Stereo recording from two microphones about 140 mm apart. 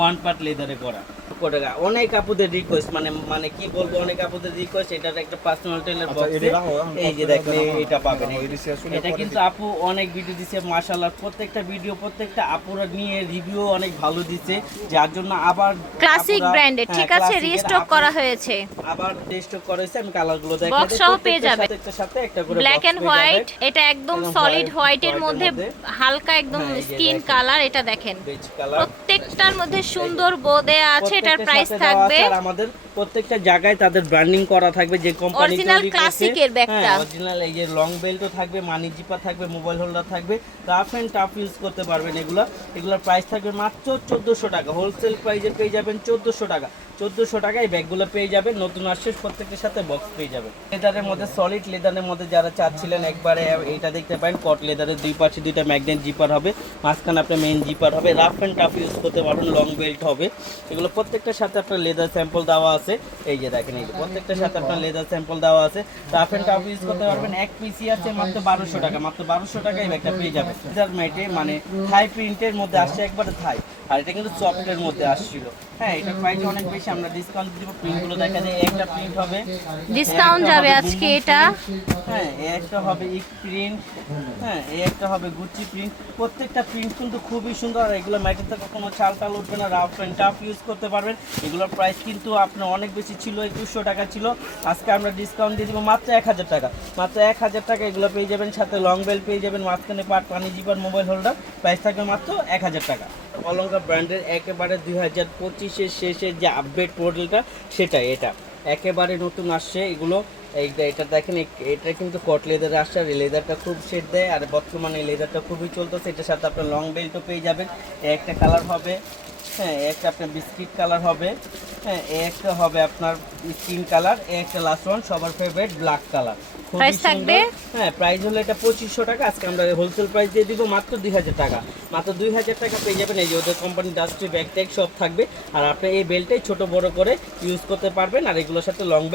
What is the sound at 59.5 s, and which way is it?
Speech, 45° left (ahead or behind).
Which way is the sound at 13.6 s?
20° left (ahead or behind).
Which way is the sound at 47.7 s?
35° left (ahead or behind).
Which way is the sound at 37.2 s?
35° left (ahead or behind).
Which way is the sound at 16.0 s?
Centre (ahead or behind).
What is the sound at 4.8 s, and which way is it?
Speech, 10° left (ahead or behind).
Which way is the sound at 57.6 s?
50° left (ahead or behind).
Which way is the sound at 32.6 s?
25° left (ahead or behind).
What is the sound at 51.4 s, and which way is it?
Speech, 20° left (ahead or behind).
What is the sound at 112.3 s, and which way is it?
Speech, 35° left (ahead or behind).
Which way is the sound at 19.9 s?
25° left (ahead or behind).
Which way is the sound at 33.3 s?
55° left (ahead or behind).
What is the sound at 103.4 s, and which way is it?
Speech, 30° left (ahead or behind).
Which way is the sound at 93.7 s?
20° left (ahead or behind).